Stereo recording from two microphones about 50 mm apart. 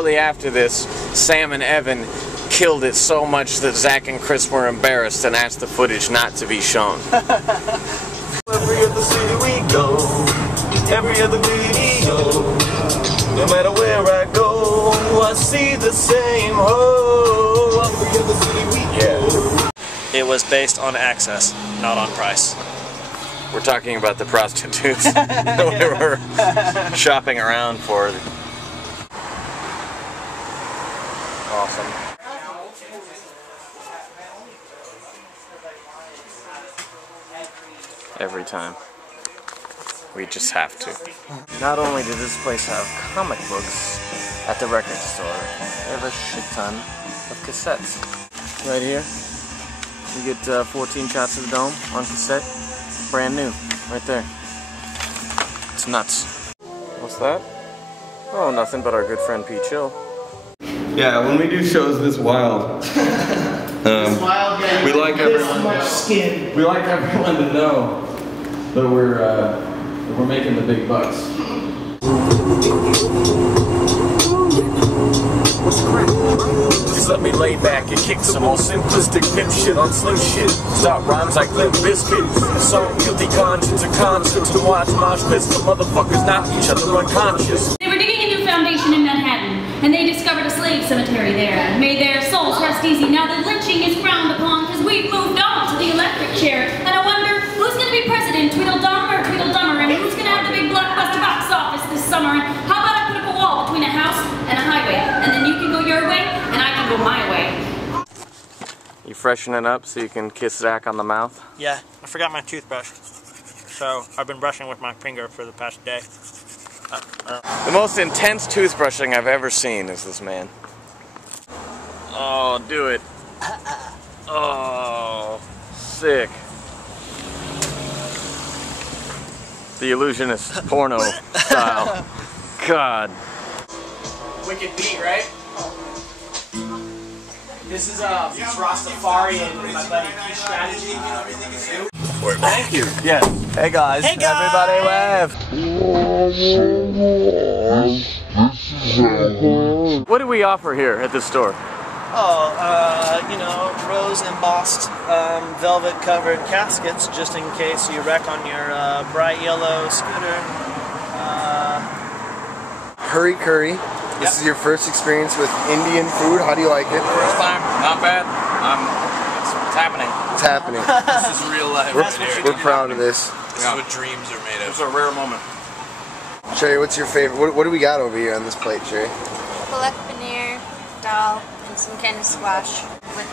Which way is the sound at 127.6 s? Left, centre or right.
Centre.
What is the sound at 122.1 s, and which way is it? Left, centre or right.
Speech, centre.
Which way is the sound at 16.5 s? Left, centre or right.
Centre.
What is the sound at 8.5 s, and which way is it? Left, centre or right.
Music, left.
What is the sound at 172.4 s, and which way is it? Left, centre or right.
Speech, centre.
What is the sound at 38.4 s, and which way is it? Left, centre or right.
Speech, centre.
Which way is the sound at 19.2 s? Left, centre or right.
Right.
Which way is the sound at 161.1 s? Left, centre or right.
Right.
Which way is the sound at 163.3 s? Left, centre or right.
Centre.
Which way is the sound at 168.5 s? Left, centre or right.
Centre.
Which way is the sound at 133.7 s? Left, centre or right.
Centre.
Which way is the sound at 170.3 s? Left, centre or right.
Right.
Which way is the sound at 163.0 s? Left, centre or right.
Right.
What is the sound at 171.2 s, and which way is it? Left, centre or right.
Speech, right.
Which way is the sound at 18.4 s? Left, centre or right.
Right.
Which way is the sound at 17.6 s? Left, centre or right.
Right.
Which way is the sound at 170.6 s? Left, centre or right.
Centre.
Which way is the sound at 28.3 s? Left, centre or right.
Right.